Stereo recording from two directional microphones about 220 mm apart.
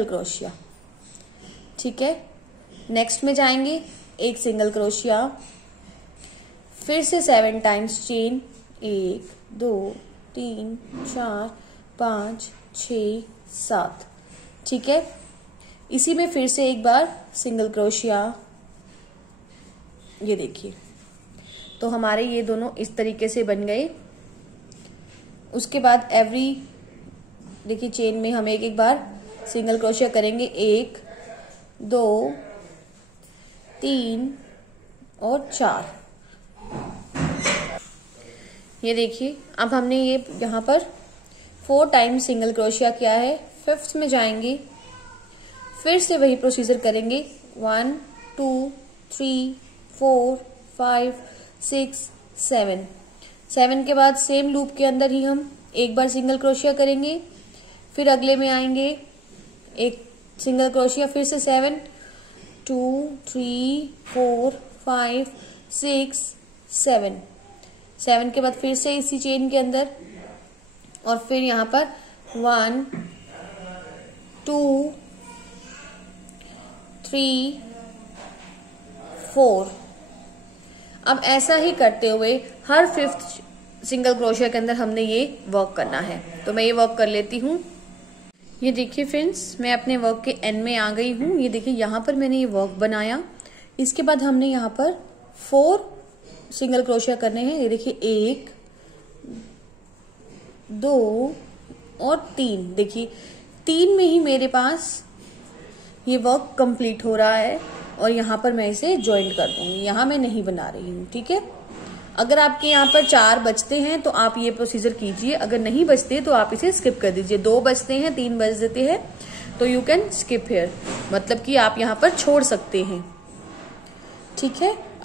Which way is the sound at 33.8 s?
20° left (ahead or behind).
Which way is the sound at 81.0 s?
20° left (ahead or behind).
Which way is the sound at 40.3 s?
20° left (ahead or behind).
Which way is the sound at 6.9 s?
20° left (ahead or behind).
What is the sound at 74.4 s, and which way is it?
A woman's voice, 25° left (ahead or behind).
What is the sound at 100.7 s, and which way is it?
A woman's voice, 20° left (ahead or behind).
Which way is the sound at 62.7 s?
25° left (ahead or behind).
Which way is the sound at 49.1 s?
20° left (ahead or behind).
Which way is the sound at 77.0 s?
25° left (ahead or behind).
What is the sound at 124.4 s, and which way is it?
A woman's voice, 15° left (ahead or behind).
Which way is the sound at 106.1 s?
15° left (ahead or behind).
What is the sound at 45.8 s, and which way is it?
A woman's voice, 20° left (ahead or behind).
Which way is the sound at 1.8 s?
20° left (ahead or behind).